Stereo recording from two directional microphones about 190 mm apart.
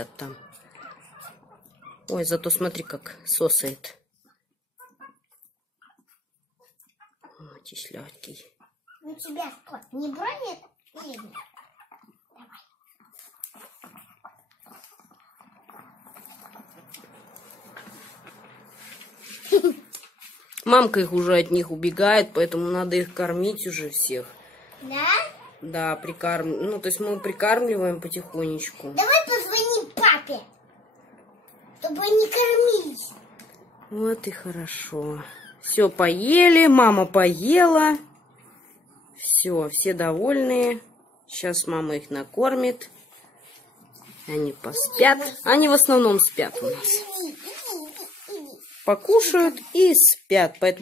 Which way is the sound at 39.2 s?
10° left (ahead or behind).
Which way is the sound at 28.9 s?
30° left (ahead or behind).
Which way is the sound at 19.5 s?
45° left (ahead or behind).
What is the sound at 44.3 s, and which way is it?
Speech, 5° left (ahead or behind).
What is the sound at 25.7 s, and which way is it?
Speech, 5° left (ahead or behind).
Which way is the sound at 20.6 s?
5° left (ahead or behind).